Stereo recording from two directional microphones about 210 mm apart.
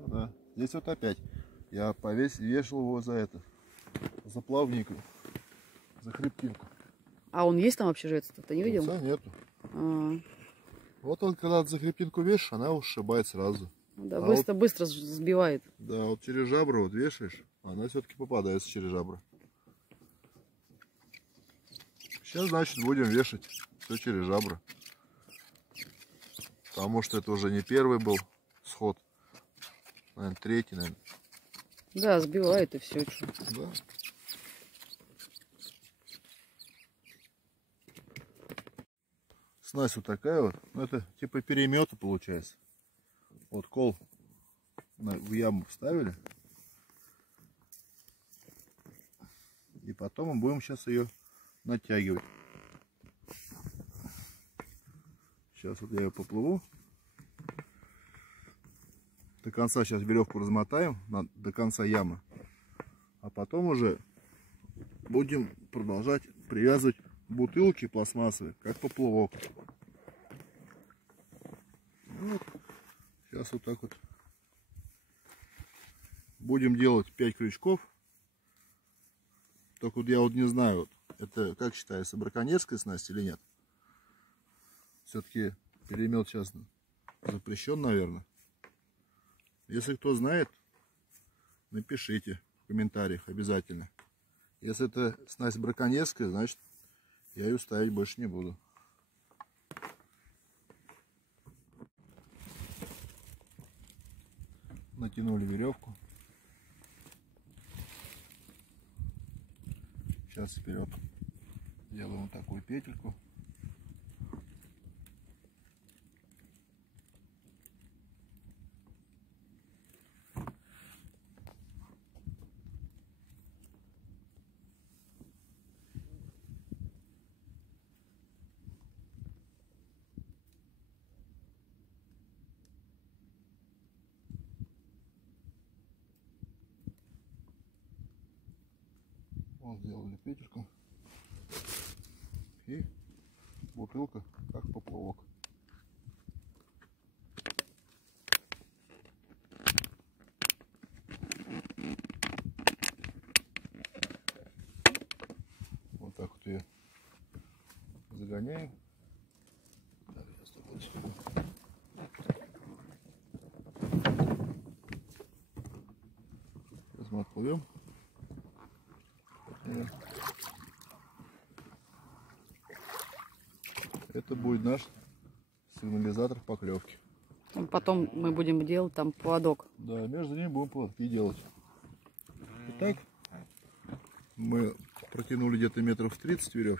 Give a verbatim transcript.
Да. Здесь вот опять я повесь, вешал его за это, за плавнику, за хребтинку. А он есть там вообще жец-то? Ты не видел? Жильца нету. А -а -а. Вот он, когда за хребтинку вешаешь, она его сшибает сразу. Да, а быстро, вот, быстро сбивает. Да, вот через жабры вот вешаешь, она все-таки попадается через жабры. Сейчас, значит, будем вешать все через жабры. Потому что это уже не первый был сход. Наверное, третий, наверное. Да, сбивает и все. Да. Снасть вот такая вот. Ну, это типа перемета получается. Вот кол в яму вставили. И потом мы будем сейчас ее натягивать. Сейчас вот я ее поплыву. До конца сейчас веревку размотаем, до конца ямы. А потом уже будем продолжать привязывать бутылки пластмассовые, как поплавок. Вот. Сейчас вот так вот будем делать пять крючков. Только вот я вот не знаю, вот, это как считается, браконьерская снасть или нет. Все-таки перемет сейчас запрещен, наверное. Если кто знает, напишите в комментариях обязательно. Если это снасть браконьерская, значит я ее ставить больше не буду. Натянули веревку. Сейчас вперед делаем вот такую петельку. Вот сделали петельку и бутылка как поплавок. Вот так вот ее загоняем. Так, я с тобой сниму. Сейчас мы отплывем. Это будет наш сигнализатор поклевки. Потом мы будем делать там поводок. Да, между ними будем поводки делать. Итак, мы протянули где-то метров тридцать веревки.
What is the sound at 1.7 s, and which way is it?
Speech, 15° left (ahead or behind).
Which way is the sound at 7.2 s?
Centre (ahead or behind).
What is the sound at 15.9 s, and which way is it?
Speech, 40° left (ahead or behind).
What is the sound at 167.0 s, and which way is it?
Bee, 30° left (ahead or behind).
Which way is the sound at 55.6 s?
30° left (ahead or behind).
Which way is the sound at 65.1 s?
30° left (ahead or behind).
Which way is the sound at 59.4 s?
30° left (ahead or behind).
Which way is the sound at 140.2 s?
15° left (ahead or behind).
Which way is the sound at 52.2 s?
15° left (ahead or behind).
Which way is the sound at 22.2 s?
5° left (ahead or behind).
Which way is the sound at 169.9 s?
20° right (ahead or behind).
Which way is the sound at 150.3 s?
10° left (ahead or behind).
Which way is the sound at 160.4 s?
30° left (ahead or behind).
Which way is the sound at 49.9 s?
35° left (ahead or behind).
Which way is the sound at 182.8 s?
35° left (ahead or behind).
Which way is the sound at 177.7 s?
10° right (ahead or behind).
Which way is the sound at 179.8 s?
25° left (ahead or behind).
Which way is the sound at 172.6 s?
15° right (ahead or behind).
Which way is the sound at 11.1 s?
25° right (ahead or behind).